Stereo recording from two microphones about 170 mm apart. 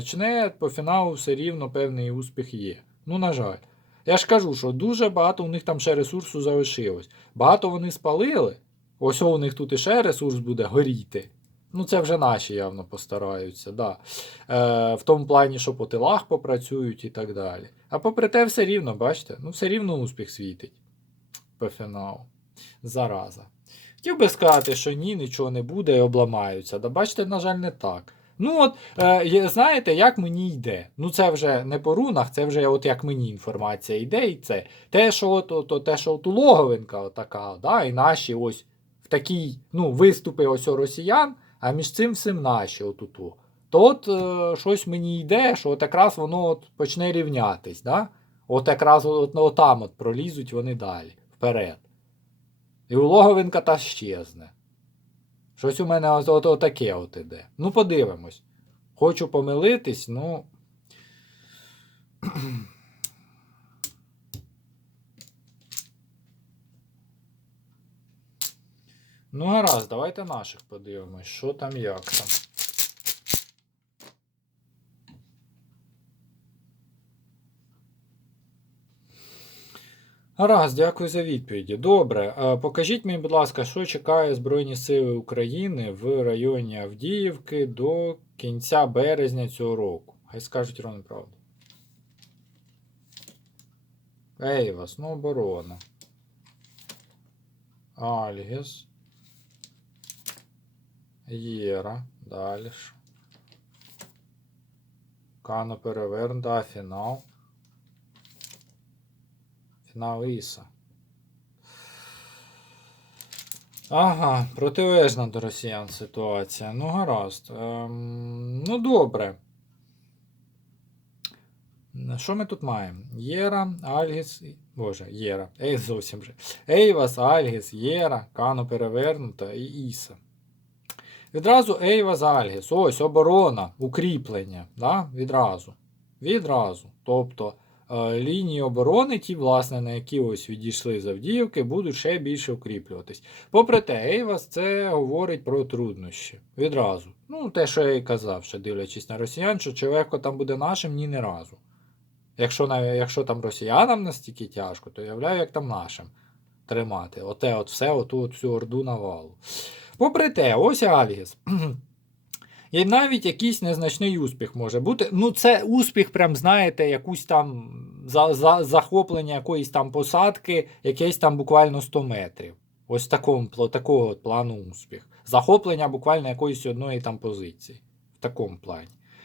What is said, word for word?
почне, по фіналу все рівно певний успіх є. Ну, на жаль. Я ж кажу, що дуже багато у них там ще ресурсу залишилось. Багато вони спалили. Ось у них тут іще ресурс буде горіти. Ну, це вже наші явно постараються, да. Е, в тому плані, що по тилах попрацюють і так далі. А попри те, все рівно, бачите, ну, все рівно успіх світить по фіналу. Зараза. Хотів би сказати, що ні, нічого не буде і обламаються. Да, бачите, на жаль, не так. Ну, от, е, знаєте, як мені йде. Ну, це вже не по рунах, це вже от як мені інформація йде, і це. Те, що от, от, те, що от у Логовенка от така, да, і наші ось в такій, ну, виступи ось у росіян, а між цим всім наші отут. То от е, щось мені йде, що от якраз воно от почне рівнятись, да? От якраз от, от там от пролізуть вони далі, вперед. І у Логовенка та щезне. Щось у мене от, от, от таке от іде. Ну, подивимось. Хочу помилитись, ну... Ну, гаразд, давайте наших подивимось, що там, як там. Гаразд, дякую за відповіді. Добре, покажіть мені, будь ласка, що чекає Збройні Сили України в районі Авдіївки до кінця березня цього року. Хай скажуть ровно правду. Ейвас, ну оборона. Альгіс. Єра. Далі. Кано переверн, да, фінал. Фінал Іса. Ага, протилежна до росіян ситуація. Ну, гаразд. Ем, ну, добре. Що ми тут маємо? Єра, Альгіс, боже, Єра. Ей, зовсім вже. Ейвас, Альгіс, Єра, Кано перевернута і Іса. Відразу Ейвас, Альгіс. Ось, оборона, укріплення. Да? Відразу. Відразу. Тобто, лінії оборони, ті, власне, на які ось відійшли з Авдіївки, будуть ще більше укріплюватись. Попри те, Ейвас це говорить про труднощі. Відразу. Ну, те, що я і казав, що дивлячись на росіян, що чи легко там буде нашим, ні не разу. Якщо, якщо там росіянам настільки тяжко, то уявляю, як там нашим тримати. Оте от все, оту от всю орду навалу. Попри те, ось Альгіс. І навіть якийсь незначний успіх може бути. Ну, це успіх, прям, знаєте, якусь там за, за, захоплення якоїсь там посадки, якесь там буквально сто метрів. Ось такого, такого от плану успіх. Захоплення буквально якоїсь одної там позиції. В такому плані.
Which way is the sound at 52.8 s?
30° left (ahead or behind).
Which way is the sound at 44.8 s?
30° left (ahead or behind).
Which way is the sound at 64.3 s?
20° left (ahead or behind).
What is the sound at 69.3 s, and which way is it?
Speech, 45° left (ahead or behind).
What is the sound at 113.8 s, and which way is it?
Speech, 45° left (ahead or behind).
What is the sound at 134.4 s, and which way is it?
Speech, 35° left (ahead or behind).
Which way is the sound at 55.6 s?
30° left (ahead or behind).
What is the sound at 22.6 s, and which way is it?
Speech, 40° left (ahead or behind).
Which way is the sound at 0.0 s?
30° left (ahead or behind).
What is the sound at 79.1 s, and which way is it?
Speech, 30° left (ahead or behind).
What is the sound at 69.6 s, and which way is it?
Speech, 30° left (ahead or behind).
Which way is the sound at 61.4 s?
30° left (ahead or behind).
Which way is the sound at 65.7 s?
65° left (ahead or behind).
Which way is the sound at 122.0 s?
40° left (ahead or behind).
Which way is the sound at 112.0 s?
25° left (ahead or behind).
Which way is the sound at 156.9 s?
30° left (ahead or behind).